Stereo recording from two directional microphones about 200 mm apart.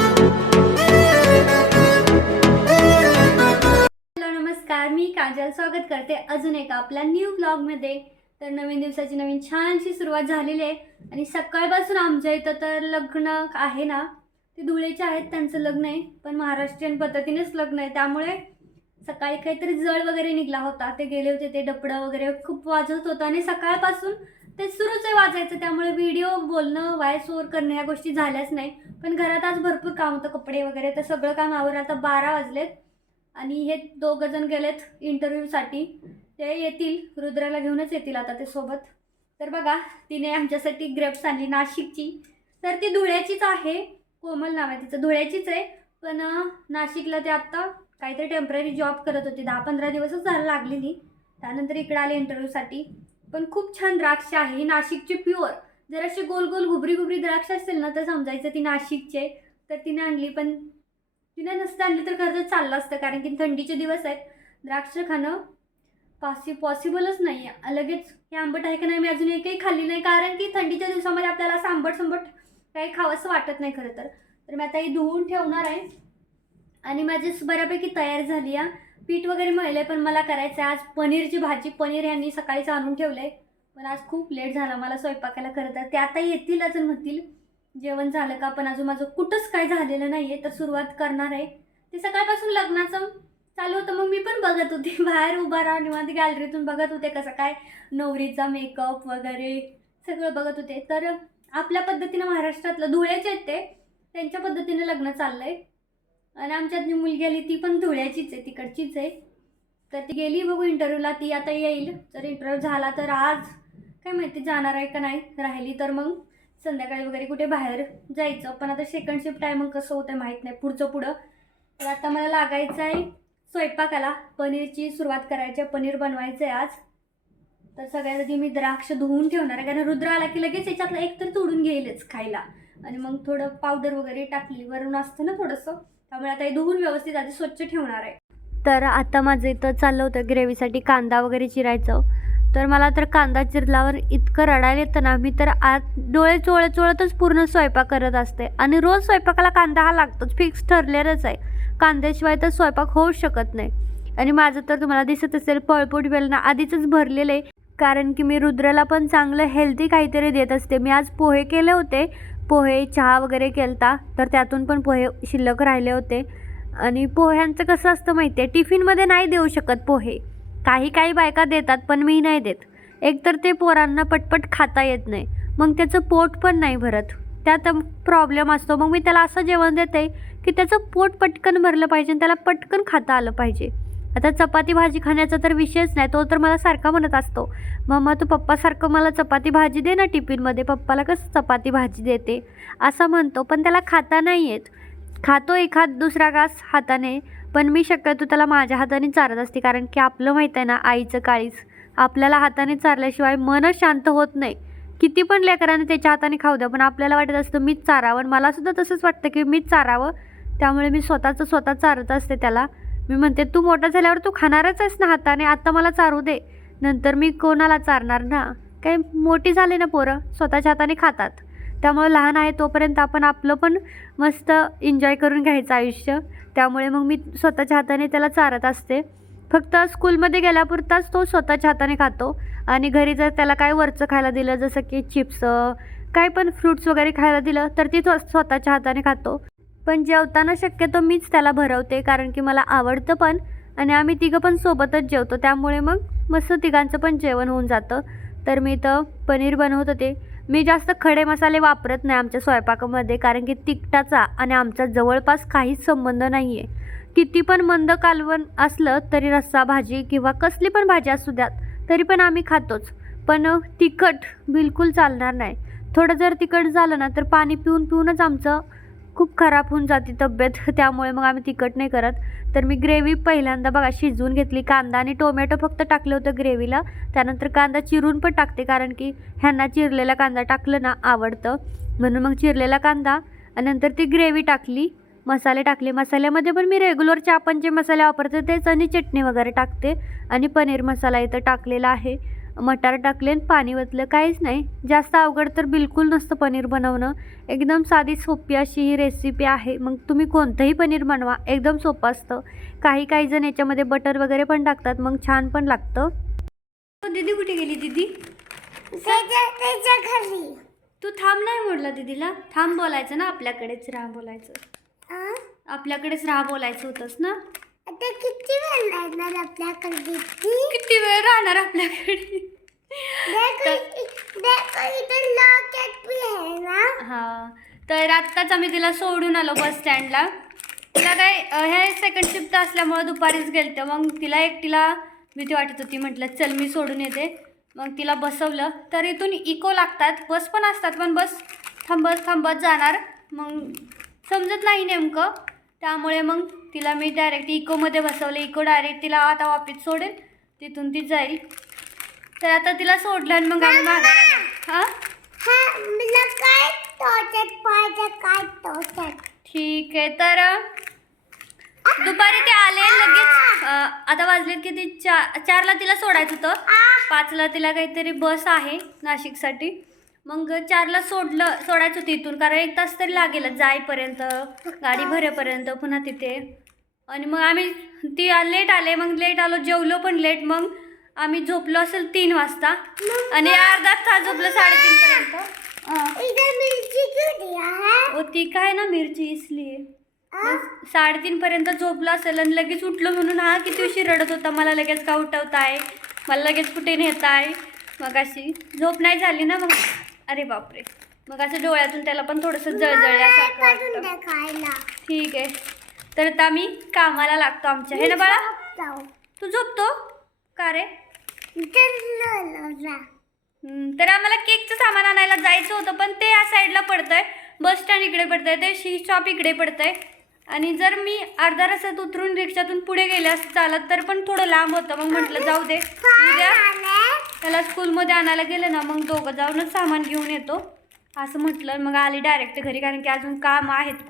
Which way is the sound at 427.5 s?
Centre (ahead or behind).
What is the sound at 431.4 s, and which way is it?
A woman's voice, centre (ahead or behind).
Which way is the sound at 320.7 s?
Centre (ahead or behind).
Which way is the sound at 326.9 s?
Centre (ahead or behind).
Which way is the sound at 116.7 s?
5° right (ahead or behind).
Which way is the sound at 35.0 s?
5° right (ahead or behind).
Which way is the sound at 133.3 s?
5° right (ahead or behind).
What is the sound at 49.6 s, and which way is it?
A woman's voice, 5° right (ahead or behind).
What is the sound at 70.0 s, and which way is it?
A woman's voice, 5° right (ahead or behind).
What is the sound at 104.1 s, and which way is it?
A woman's voice, 5° right (ahead or behind).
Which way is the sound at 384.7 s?
15° right (ahead or behind).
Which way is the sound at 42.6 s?
5° right (ahead or behind).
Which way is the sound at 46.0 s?
5° right (ahead or behind).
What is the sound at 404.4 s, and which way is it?
A woman's voice, centre (ahead or behind).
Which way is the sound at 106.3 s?
5° right (ahead or behind).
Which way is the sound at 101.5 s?
5° right (ahead or behind).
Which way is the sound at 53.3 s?
5° right (ahead or behind).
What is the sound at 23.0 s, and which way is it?
A woman's voice, 5° right (ahead or behind).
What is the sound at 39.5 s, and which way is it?
A woman's voice, 5° right (ahead or behind).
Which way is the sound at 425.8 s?
15° right (ahead or behind).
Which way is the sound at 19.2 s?
5° right (ahead or behind).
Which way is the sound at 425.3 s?
5° left (ahead or behind).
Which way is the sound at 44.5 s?
5° right (ahead or behind).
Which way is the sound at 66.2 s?
5° right (ahead or behind).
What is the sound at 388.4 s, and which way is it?
A woman's voice, centre (ahead or behind).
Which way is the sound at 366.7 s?
15° right (ahead or behind).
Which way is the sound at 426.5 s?
20° right (ahead or behind).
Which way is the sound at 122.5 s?
5° right (ahead or behind).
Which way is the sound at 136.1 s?
5° right (ahead or behind).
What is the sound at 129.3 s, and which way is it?
A woman's voice, centre (ahead or behind).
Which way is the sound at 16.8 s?
5° right (ahead or behind).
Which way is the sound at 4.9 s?
5° right (ahead or behind).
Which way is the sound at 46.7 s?
5° right (ahead or behind).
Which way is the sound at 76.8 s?
5° right (ahead or behind).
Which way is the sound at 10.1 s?
Centre (ahead or behind).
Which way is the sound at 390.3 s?
15° right (ahead or behind).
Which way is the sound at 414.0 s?
Centre (ahead or behind).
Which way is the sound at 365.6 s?
Centre (ahead or behind).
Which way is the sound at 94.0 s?
5° right (ahead or behind).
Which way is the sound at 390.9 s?
Centre (ahead or behind).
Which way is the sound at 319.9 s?
10° right (ahead or behind).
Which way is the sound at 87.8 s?
10° right (ahead or behind).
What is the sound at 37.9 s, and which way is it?
A woman's voice, 5° right (ahead or behind).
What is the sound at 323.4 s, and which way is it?
A child's voice, 15° right (ahead or behind).